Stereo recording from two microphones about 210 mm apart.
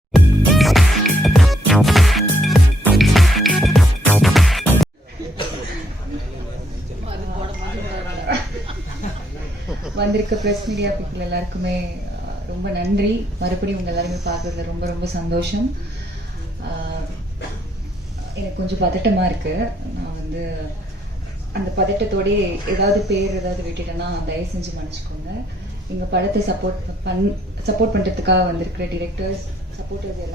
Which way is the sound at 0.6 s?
Centre (ahead or behind).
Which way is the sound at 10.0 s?
55° right (ahead or behind).